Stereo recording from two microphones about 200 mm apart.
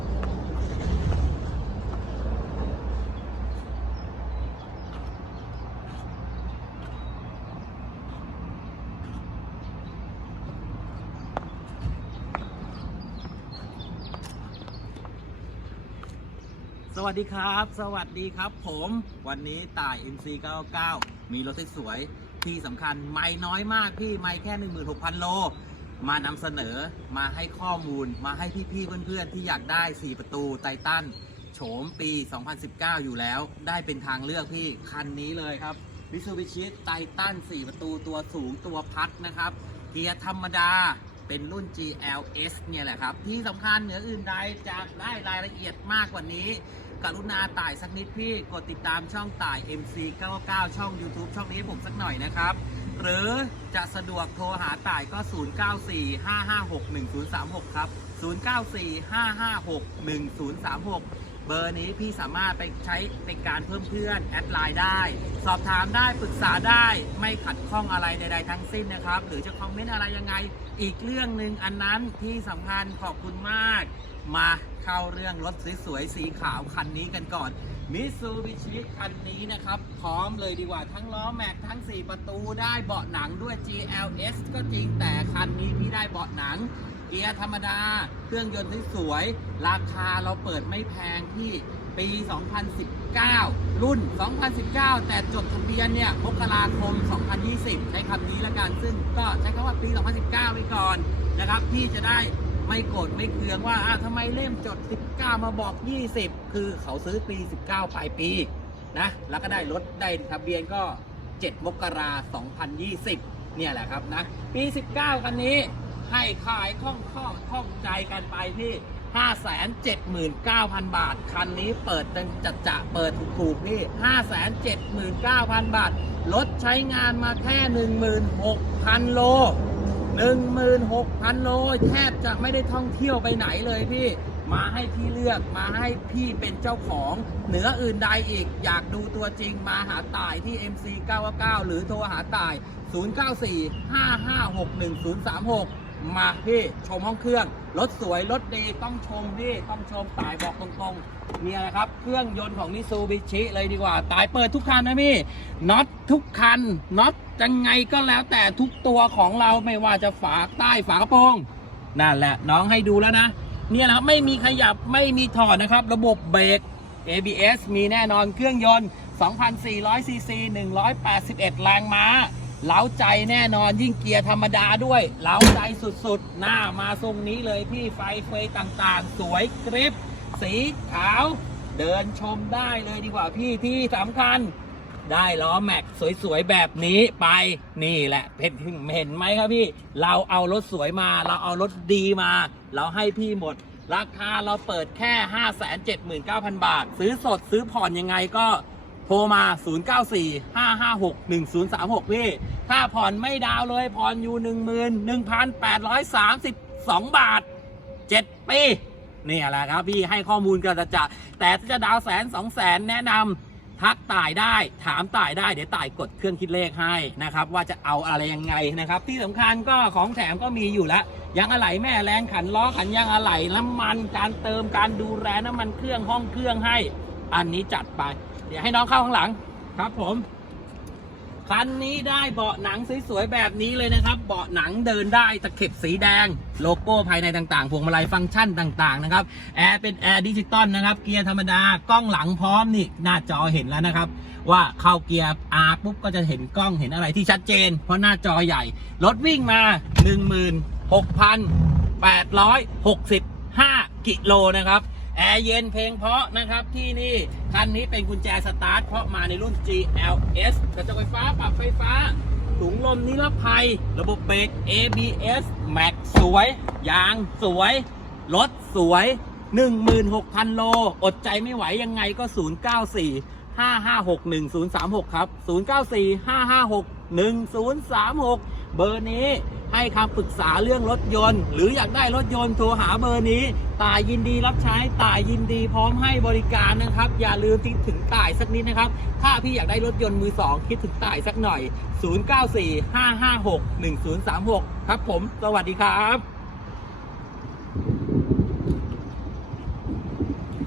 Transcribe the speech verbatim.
สวัสดีครับสวัสดีครับผมวันนี้ต่าย เอ็ม ซี เก้าเก้ามีรถสวยๆที่สำคัญไม่น้อยมากพี่ไม่แค่ หนึ่งหมื่นหกพัน โลมานำเสนอมาให้ข้อมูลมาให้พี่ๆเพื่อนๆที่อยากได้สี่ประตูไททันโฉมปีสองพันสิบเก้าอยู่แล้วได้เป็นทางเลือกพี่คันนี้เลยครับ Mitsubishi ไททันสี่ประตูตัวสูงตัวพัดนะครับเกียร์ธรรมดาเป็นรุ่น จี แอล เอส เนี่ยแหละครับที่สำคัญเหนืออื่นใดจะได้รายละเอียดมากกว่านี้กรุณาต่ายสักนิดพี่กดติดตามช่องต่าย เอ็ม ซี เก้าเก้า ช่อง YouTube ช่องนี้ผมสักหน่อยนะครับหรือจะสะดวกโทรหาต่ายก็ ศูนย์ เก้า สี่ ห้า ห้า หก หนึ่ง ศูนย์ สาม หก ครับ ศูนย์ เก้า สี่ ห้า ห้า หก หนึ่ง ศูนย์ สาม หก เบอร์นี้พี่สามารถไปใช้ในการเพิ่มเพื่อนแอดไลน์ได้สอบถามได้ปรึกษาได้ไม่ขัดข้องอะไรใดๆทั้งสิ้นนะครับหรือจะคอมเมนต์อะไรยังไงอีกเรื่องหนึ่งอันนั้นที่สำคัญขอบคุณมากมาเข้าเรื่องรถสวยๆสีขาวคันนี้กันก่อน Mitsubishi คันนี้นะครับพร้อมเลยดีกว่าทั้งล้อแม็กทั้งสี่ประตูได้เบาะหนังด้วย จี แอล เอส ก็จริงแต่คันนี้พี่ได้เบาะหนังเกียร์ธรรมดาเครื่องยนต์สวยๆราคาเราเปิดไม่แพงที่ปีสองพันสิบเก้ารุ่นสองพันสิบเก้าแต่จดทะเบียนเนี่ยมกราคมสองพันยี่สิบใช้คำนี้ละกันซึ่งก็ใช้คำว่าปีสองพันสิบเก้าไปก่อนนะครับพี่จะได้ไม่โกรธไม่เคืองว่าอ้าวทำไมเล่มจดสิบเก้ามาบอกยี่สิบคือเขาซื้อปีสิบเก้าปลายปีนะแล้วก็ได้รถได้ทะเบียนก็เจ็ดมกราคมสองพันยี่สิบเนี่ยแหละครับนะปีสิบเก้าคันนี้ให้ขายคล่องข้อคล่องใจกันไปที่ ห้าแสนเจ็ดหมื่นเก้าพัน บาทคันนี้เปิดจัดจะเปิดถูกๆที่ ห้าแสนเจ็ดหมื่นเก้าพัน บาทรถใช้งานมาแค่ หนึ่งหมื่นหกพัน โลหนึ่งหมื่นหกพัน โลแทบจะไม่ได้ท่องเที่ยวไปไหนเลยพี่มาให้พี่เลือกมาให้พี่เป็นเจ้าของเหนืออื่นใดอีกอยากดูตัวจริงมาหาต่ายที่ เอ็ม ซี เก้าเก้าหรือโทรหาต่าย ศูนย์ เก้า สี่ ห้า ห้า หก หนึ่ง ศูนย์ สาม หกมาพี่ชมห้องเครื่องรถสวยรถดีต้องชมพี่ต้องชมต่ายบอกตรงๆ นี่นะครับเครื่องยนต์ของมิตซูบิชิเลยดีกว่าตายเปิดทุกคันนะพี่น็อตทุกคันน็อตยังไงก็แล้วแต่ทุกตัวของเราไม่ว่าจะฝาใต้ฝากระโปรงนั่นแหละน้องให้ดูแล้วนะเนี่ยนะครับไม่มีขยับไม่มีถอดนะครับระบบเบรก เอ บี เอส มีแน่นอนเครื่องยนต์ สองพันสี่ร้อย ซี ซี หนึ่งร้อยแปดสิบเอ็ด แรงม้าเล้าใจแน่นอนยิ่งเกียร์ธรรมดาด้วยเล้าใจสุดๆหน้ามาทรงนี้เลยพี่ไฟเฟยต่างๆสวยกริบสีขาวเดินชมได้เลยดีกว่าพี่ที่สำคัญได้ล้อแม็กสวยๆแบบนี้ไปนี่แหละเห็นเห็นไหมครับพี่เราเอารถสวยมาเราเอารถดีมาเราให้พี่หมดราคาเราเปิดแค่ ห้าแสนเจ็ดหมื่นเก้าพัน บาทซื้อสดซื้อผ่อนยังไงก็โทรมาศูนย์ เก้า สี่ ห้า ห้า หก หนึ่ง ศูนย์ สาม หกพี่ถ้าผ่อนไม่ดาวเลยผ่อนอยู่ หนึ่งหมื่นหนึ่งพันแปดร้อยสามสิบสอง บาทเจ็ดปีนี่แหละครับพี่ให้ข้อมูลกันจะแต่ถ้าจะดาวแสนสองแสนแนะนำทักต่ายได้ถามต่ายได้เดี๋ยวต่ายกดเครื่องคิดเลขให้นะครับว่าจะเอาอะไรยังไงนะครับที่สำคัญก็ของแถมก็มีอยู่แล้วยางอะไหล่แม่แรงขันล้อขันยางอะไหล่น้ำมันการเติมการดูแลน้ำมันเครื่องห้องเครื่องให้อันนี้จัดไปเดี๋ยวให้น้องเข้าข้างหลังครับผมคันนี้ได้เบาะหนังสวยๆแบบนี้เลยนะครับเบาะหนังเดินได้ตะเข็บสีแดงโลโก้ภายในต่างๆพวงมาลัยฟังก์ชันต่างๆนะครับแอร์เป็นแอร์ดิจิตอลนะครับเกียร์ธรรมดากล้องหลังพร้อมนี่หน้าจอเห็นแล้วนะครับว่าเข้าเกียร์ R ปุ๊บก็จะเห็นกล้องเห็นอะไรที่ชัดเจนเพราะหน้าจอใหญ่รถวิ่งมา หนึ่งหมื่นหกพันแปดร้อยหกสิบห้า กิโลนะครับแอร์เย็นเพลงเพราะนะครับที่นี่คันนี้เป็นกุญแจสตาร์ทเพราะมาในรุ่น จี แอล เอส กระจกไฟฟ้าปรับไฟฟ้าถุงลมนิรภัยระบบเบรก เอ บี เอส แม็กสวยยางสวยรถสวย หนึ่งหมื่นหกพัน โลอดใจไม่ไหวยังไงก็ศูนย์ เก้า สี่ ห้า ห้า หก หนึ่ง ศูนย์ สาม หกครับศูนย์ เก้า สี่ ห้า ห้า หก หนึ่ง ศูนย์ สาม หกเบอร์นี้ให้คำปรึกษาเรื่องรถยนต์หรืออยากได้รถยนต์โทรหาเบอร์นี้ต่ายยินดีรับใช้ต่ายยินดีพร้อมให้บริการนะครับอย่าลืมคิดถึงต่ายสักนิดนะครับถ้าพี่อยากได้รถยนต์มือสองคิดถึงต่ายสักหน่อยศูนย์ เก้า สี่ ห้า ห้า หก หนึ่ง ศูนย์ สาม หกครับผมสวัสดีครับ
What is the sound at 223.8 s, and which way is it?
Speech, 10° left (ahead or behind).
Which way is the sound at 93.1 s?
15° left (ahead or behind).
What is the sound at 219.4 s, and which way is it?
Speech, 55° left (ahead or behind).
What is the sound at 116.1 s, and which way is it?
Speech, 20° left (ahead or behind).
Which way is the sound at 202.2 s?
Centre (ahead or behind).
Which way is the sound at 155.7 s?
55° left (ahead or behind).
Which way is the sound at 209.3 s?
15° left (ahead or behind).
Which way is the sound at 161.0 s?
55° left (ahead or behind).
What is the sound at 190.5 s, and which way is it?
A man's voice, 25° left (ahead or behind).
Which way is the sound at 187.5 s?
55° left (ahead or behind).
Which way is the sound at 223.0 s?
25° left (ahead or behind).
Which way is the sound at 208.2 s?
10° left (ahead or behind).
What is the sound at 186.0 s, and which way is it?
A man's voice, 55° left (ahead or behind).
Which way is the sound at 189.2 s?
10° left (ahead or behind).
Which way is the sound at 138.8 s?
15° left (ahead or behind).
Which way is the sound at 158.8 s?
55° left (ahead or behind).